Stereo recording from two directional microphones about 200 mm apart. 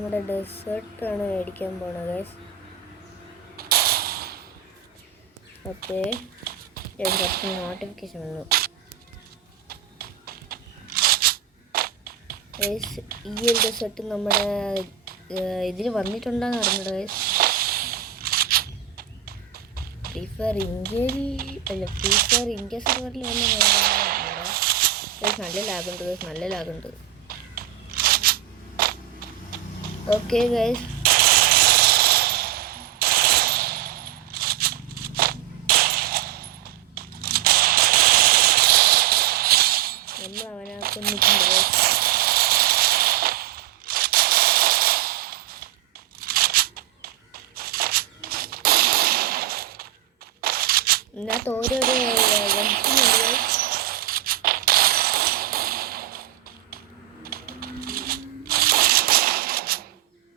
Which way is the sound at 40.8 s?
50° right (ahead or behind).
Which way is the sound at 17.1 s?
50° right (ahead or behind).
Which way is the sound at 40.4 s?
50° right (ahead or behind).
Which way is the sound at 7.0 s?
50° right (ahead or behind).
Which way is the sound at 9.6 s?
50° right (ahead or behind).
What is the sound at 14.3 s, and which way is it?
Speech, 50° right (ahead or behind).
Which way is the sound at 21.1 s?
45° right (ahead or behind).